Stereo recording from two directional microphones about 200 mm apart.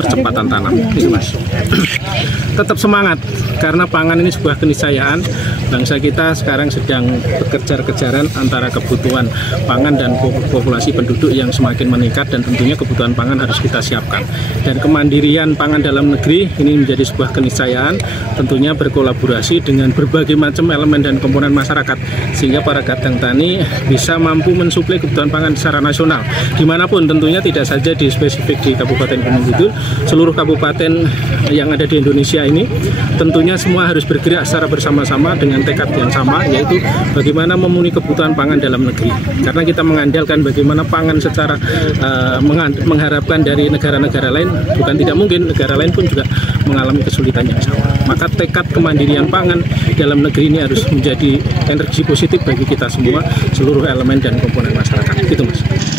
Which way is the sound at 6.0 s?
25° left (ahead or behind).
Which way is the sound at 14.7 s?
25° left (ahead or behind).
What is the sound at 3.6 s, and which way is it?
Speech, 20° left (ahead or behind).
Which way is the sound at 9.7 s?
25° left (ahead or behind).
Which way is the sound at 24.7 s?
25° left (ahead or behind).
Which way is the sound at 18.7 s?
20° left (ahead or behind).